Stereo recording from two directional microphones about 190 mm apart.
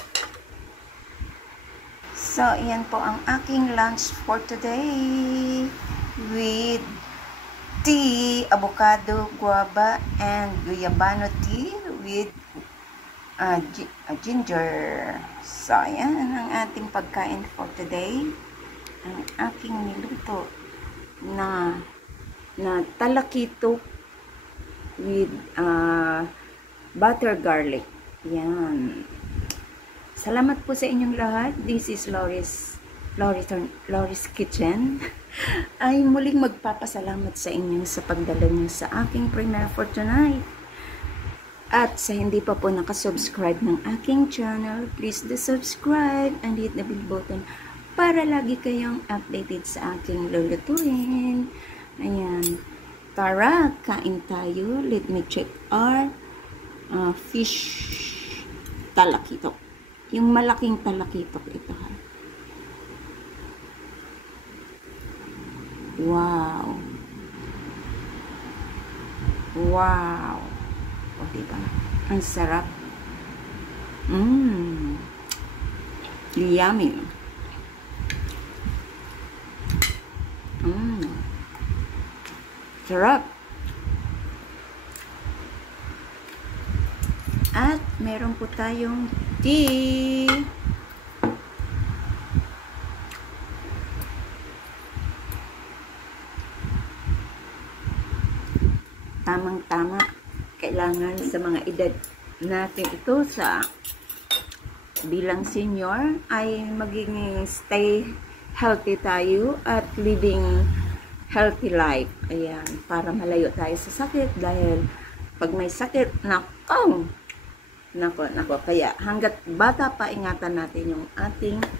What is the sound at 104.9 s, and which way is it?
Cutlery, 5° right (ahead or behind).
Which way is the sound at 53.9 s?
25° right (ahead or behind).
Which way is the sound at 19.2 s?
5° left (ahead or behind).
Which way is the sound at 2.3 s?
Centre (ahead or behind).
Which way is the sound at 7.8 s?
Centre (ahead or behind).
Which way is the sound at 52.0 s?
5° right (ahead or behind).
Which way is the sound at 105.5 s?
Centre (ahead or behind).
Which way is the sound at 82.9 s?
5° left (ahead or behind).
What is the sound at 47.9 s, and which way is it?
A woman's voice, centre (ahead or behind).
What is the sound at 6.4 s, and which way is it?
A woman's voice, centre (ahead or behind).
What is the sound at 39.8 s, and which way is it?
Speech, 10° left (ahead or behind).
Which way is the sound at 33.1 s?
5° left (ahead or behind).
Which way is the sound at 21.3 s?
Centre (ahead or behind).